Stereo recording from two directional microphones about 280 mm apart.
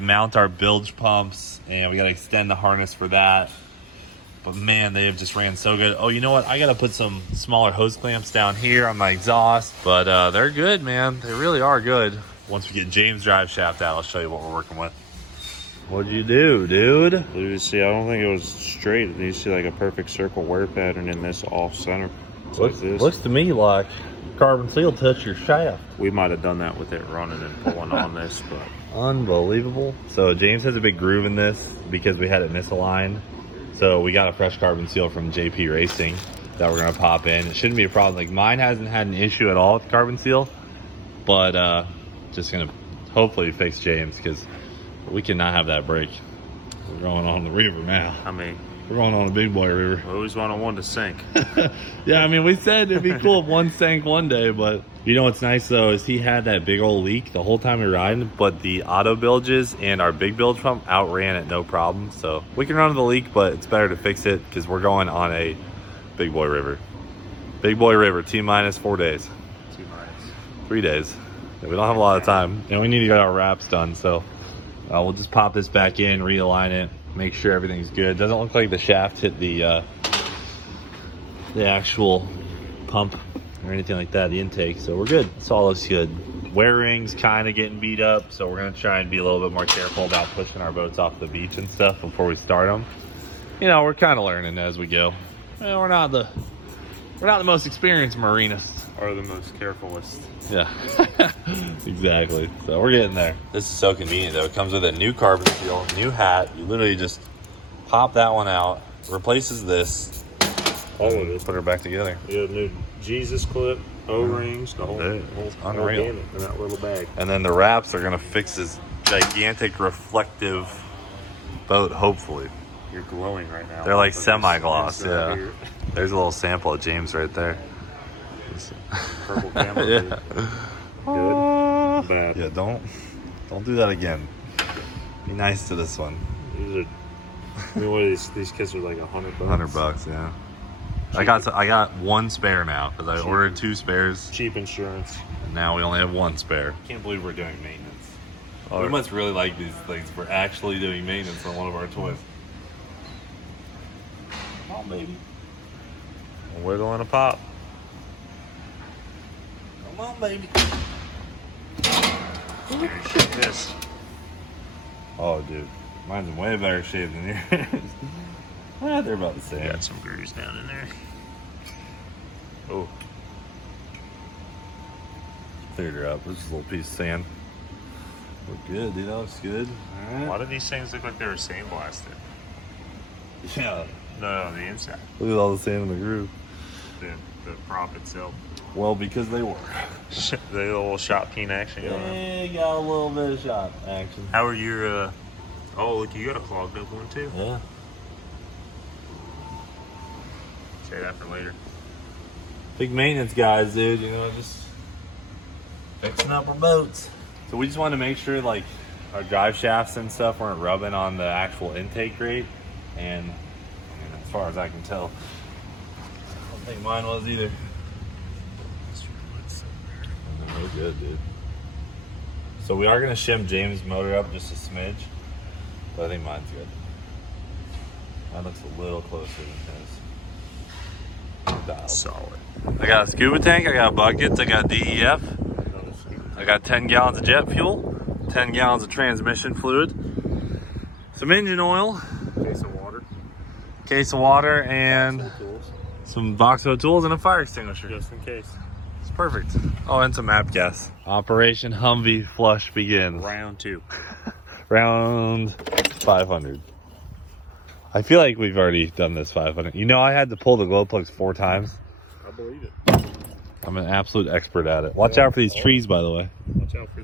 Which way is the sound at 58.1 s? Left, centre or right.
Centre.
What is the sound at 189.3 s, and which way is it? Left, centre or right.
Speech, centre.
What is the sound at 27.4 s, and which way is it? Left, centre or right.
Speech, centre.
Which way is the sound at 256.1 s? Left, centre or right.
Centre.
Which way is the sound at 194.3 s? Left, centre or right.
Centre.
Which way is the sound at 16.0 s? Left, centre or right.
Centre.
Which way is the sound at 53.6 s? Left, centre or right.
Centre.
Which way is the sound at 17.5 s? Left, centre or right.
Centre.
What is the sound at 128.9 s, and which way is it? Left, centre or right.
Speech, centre.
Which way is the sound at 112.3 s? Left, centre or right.
Centre.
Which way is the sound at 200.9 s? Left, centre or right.
Centre.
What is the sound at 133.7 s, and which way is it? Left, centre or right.
Speech, centre.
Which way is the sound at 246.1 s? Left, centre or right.
Right.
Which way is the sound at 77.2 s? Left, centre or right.
Centre.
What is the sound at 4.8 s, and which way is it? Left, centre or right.
Speech, right.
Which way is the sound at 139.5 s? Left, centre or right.
Centre.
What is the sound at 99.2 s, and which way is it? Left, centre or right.
Speech, centre.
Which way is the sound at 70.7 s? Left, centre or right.
Centre.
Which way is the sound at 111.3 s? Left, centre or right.
Centre.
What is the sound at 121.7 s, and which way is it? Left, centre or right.
Speech, centre.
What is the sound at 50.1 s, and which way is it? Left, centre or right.
A man's voice, centre.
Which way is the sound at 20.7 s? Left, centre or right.
Centre.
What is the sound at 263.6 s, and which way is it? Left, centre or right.
Speech, centre.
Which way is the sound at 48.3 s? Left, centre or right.
Centre.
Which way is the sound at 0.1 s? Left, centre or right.
Right.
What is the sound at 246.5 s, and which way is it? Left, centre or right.
Speech, centre.